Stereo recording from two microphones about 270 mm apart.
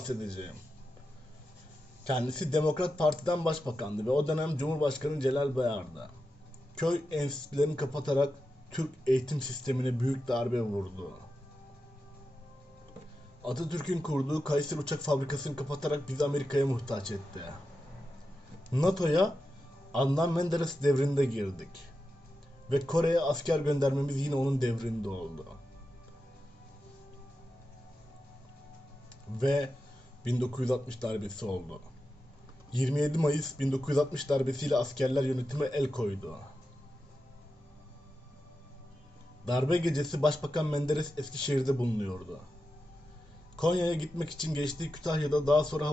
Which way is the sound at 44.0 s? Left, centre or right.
Centre.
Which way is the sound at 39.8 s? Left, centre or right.
Centre.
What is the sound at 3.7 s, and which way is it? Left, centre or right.
A man's voice, centre.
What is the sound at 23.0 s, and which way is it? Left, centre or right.
Speech, centre.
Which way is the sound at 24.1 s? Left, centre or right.
Centre.